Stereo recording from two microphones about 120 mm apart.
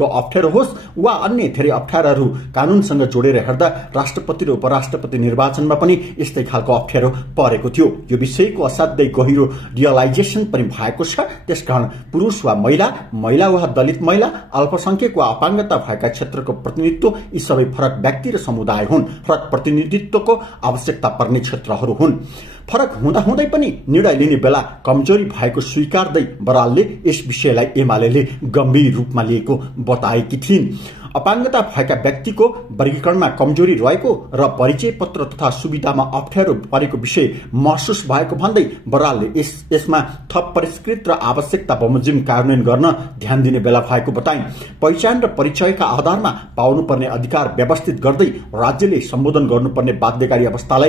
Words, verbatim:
अप्ठ्यारो होस् वा अन्य धेरै अप्ठ्याराहरू कानूनसँग जोडेर हेर्दा राष्ट्रपति र उपराष्ट्रपति निर्वाचनमा पनि यस्तै खालको अप्ठ्यारो परेको थियो। यो विषयको असाध्यै गहिरो रियलाइजेसन पनि भएको छ। त्यसकारण पुरुष वा महिला, महिला वा दलित महिला, अल्पसंख्यक वा अपाङ्गता भएका क्षेत्रको प्रतिनिधित्व यी सबै फरक व्यक्ति र समुदाय हुन्, फरक प्रतिनिधित्वको आवश्यकता पर्ने क्षेत्रहरू हुन्। फरक हुँदाहुँदै पनि निर्णय लिने बेला कमजोरी भएको स्वीकार्दै बरालले यस विषयलाई एमालेले गम्भीर रूपमा लिएको बताएकी थिइन्। अपाङ्गता भएका व्यक्तिको वर्गीकरणमा कमजोरी रहेको र परिचय पत्र तथा सुविधामा अप्ठ्यारो परेको विषय महसुस भएको भन्दै बरालले यस यसमा थप परिष्कृत र आवश्यकता बमोजिम कार्यान्वयन गर्न ध्यान दिने बेला भएको बताइन्। पहिचान र परिचयका आधारमा पाउनुपर्ने अधिकार व्यवस्थित गर्दै राज्यले सम्बोधन गर्नुपर्ने बाध्यकारी अवस्थालाई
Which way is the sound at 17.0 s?
40° right (ahead or behind).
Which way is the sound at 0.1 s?
40° right (ahead or behind).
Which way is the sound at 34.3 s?
45° right (ahead or behind).